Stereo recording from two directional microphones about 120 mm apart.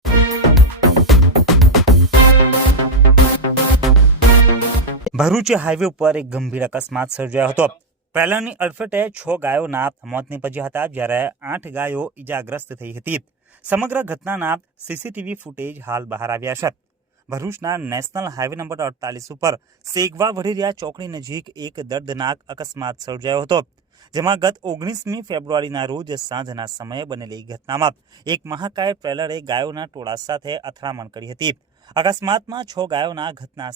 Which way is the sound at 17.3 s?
25° right (ahead or behind).